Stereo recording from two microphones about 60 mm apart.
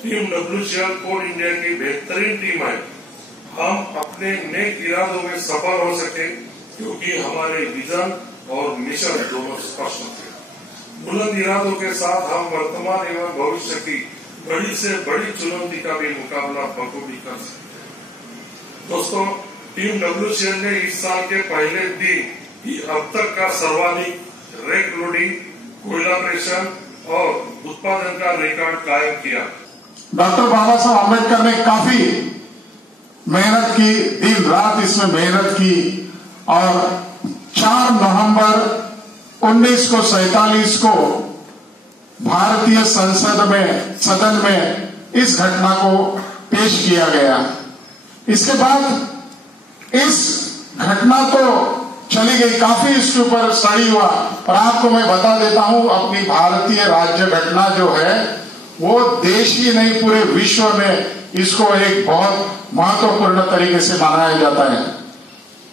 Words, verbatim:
Team WCL कोल India की बेहतरीन team है। हम अपने नेक इरादों में सफल हो सके क्योंकि हमारे विजन और मिशन दोनों स्पष्ट थे। बुलंद इरादों के साथ हम वर्तमान एवं भविष्य की बड़ी से बड़ी चुनौती का भी मुकाबला बखूबी कर सकते हैं। दोस्तों, टीम डब्ल्यूसीएल ने इस साल के पहले दिन ही अब तक का सर्वाधिक रेक लोडिंग, कोयला प्रेशर और उत्पादन का रिकॉर्ड कायम किया। डॉक्टर बाबा साहब अम्बेडकर ने काफी मेहनत की, दिन रात इसमें मेहनत की और चार नवंबर उन्नीस को सैतालीस को भारतीय संसद में सदन में इस घटना को पेश किया गया। इसके बाद इस घटना तो चली गई, काफी इसके ऊपर स्टडी हुआ और आपको मैं बता देता हूं, अपनी भारतीय राज्य घटना जो है वो देश ही नहीं पूरे विश्व में इसको एक बहुत महत्वपूर्ण तरीके से मनाया जाता है।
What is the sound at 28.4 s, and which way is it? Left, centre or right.
A man's voice, centre.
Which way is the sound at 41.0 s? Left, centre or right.
Left.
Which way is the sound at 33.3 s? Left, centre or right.
Left.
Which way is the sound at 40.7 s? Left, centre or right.
Centre.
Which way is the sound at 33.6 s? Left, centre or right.
Centre.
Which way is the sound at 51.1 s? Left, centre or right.
Left.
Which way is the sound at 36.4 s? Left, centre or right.
Left.